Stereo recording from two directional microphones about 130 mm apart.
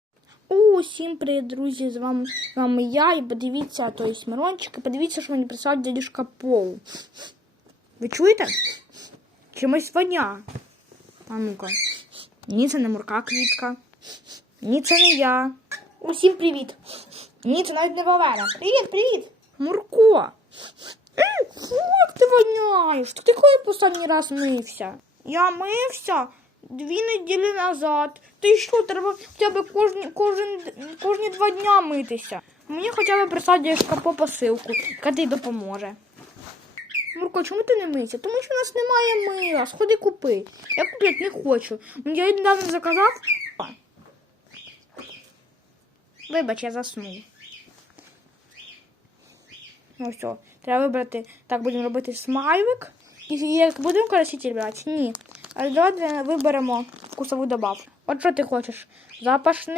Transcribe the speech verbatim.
Усім привіт, друзі, з вами, з вами я, і подивіться, то є Мирончик, і подивіться, що мені прислав дядюшка Пол. Ви чуєте? Чимось воня. А ну-ка. Ні, це не мурка квітка. Ні, це не я. Усім привіт. Ні, це навіть не Валера. Привіт, привіт. Мурко. Фу, як ти воняєш. Ти коли останній раз мився? Я мився дві неділі назад. Ти що, треба хоча б кожні, кожен, кожні два дня митися. Мені хоча б прислати дядюшка по посилку, яка тобі допоможе. Мурко, чому ти не мийся? Тому що у нас немає мила. Сходи купи. Я купити не хочу. Я недавно заказав. Вибач, я заснув. Ну все, треба вибрати. Так, будемо робити смайлик. І як будемо краситель брати? Ні. А давайте виберемо вкусову добавку. От що ти хочеш? Запашний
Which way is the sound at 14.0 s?
30° right (ahead or behind).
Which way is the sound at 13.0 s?
10° right (ahead or behind).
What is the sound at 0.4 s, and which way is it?
Speech, 35° right (ahead or behind).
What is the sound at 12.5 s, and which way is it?
Speech, 25° right (ahead or behind).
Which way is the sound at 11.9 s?
40° right (ahead or behind).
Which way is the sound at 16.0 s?
40° right (ahead or behind).